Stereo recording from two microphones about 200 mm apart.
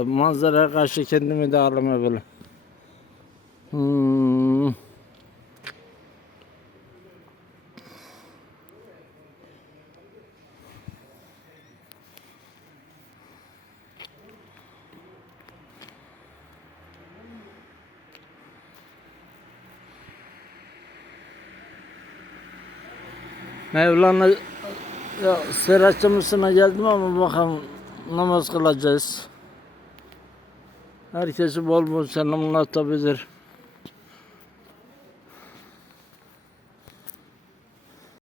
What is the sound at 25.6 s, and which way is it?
Speech, 10° left (ahead or behind).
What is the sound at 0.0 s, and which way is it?
Speech, 30° left (ahead or behind).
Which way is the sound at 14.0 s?
20° left (ahead or behind).